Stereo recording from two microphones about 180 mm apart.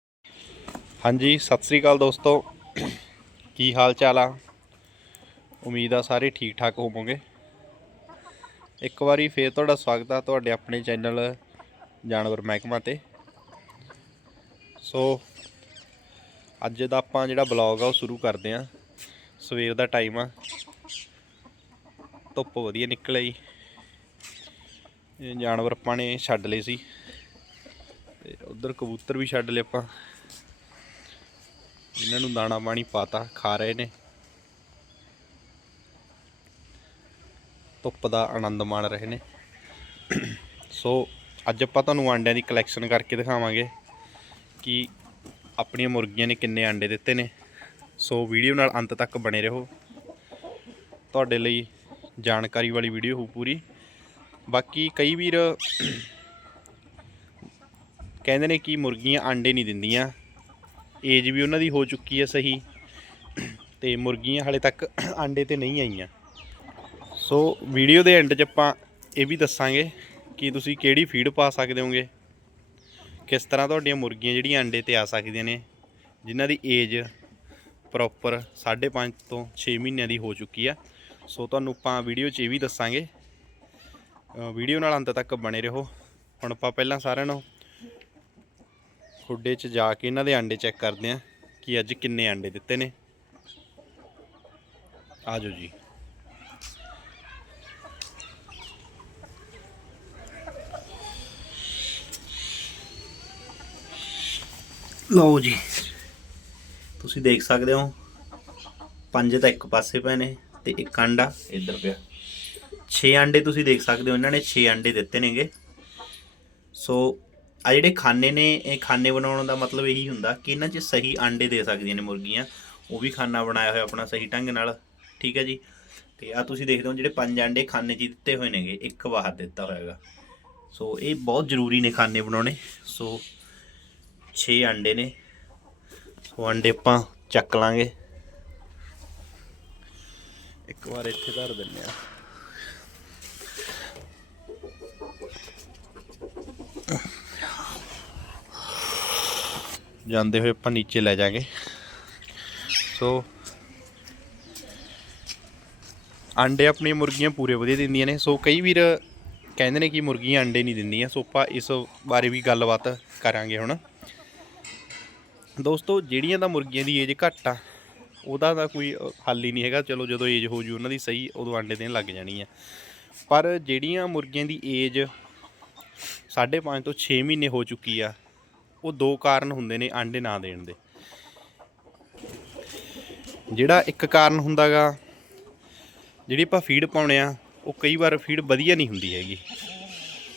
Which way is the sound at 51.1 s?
10° right (ahead or behind).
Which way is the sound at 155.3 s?
5° right (ahead or behind).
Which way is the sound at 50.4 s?
10° right (ahead or behind).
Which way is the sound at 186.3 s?
Centre (ahead or behind).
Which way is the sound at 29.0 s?
10° right (ahead or behind).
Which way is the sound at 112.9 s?
10° left (ahead or behind).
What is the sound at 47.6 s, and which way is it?
Speech, 15° right (ahead or behind).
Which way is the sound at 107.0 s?
20° left (ahead or behind).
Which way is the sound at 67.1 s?
10° right (ahead or behind).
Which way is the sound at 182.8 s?
Centre (ahead or behind).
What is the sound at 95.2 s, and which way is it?
A man's voice, 5° right (ahead or behind).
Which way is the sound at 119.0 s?
15° left (ahead or behind).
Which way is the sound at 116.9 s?
10° left (ahead or behind).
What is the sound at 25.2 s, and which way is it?
Speech, 5° right (ahead or behind).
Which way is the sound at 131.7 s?
15° right (ahead or behind).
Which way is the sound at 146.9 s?
25° left (ahead or behind).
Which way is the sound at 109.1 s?
20° left (ahead or behind).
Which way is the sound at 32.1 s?
Centre (ahead or behind).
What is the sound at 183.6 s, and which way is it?
Speech, 5° right (ahead or behind).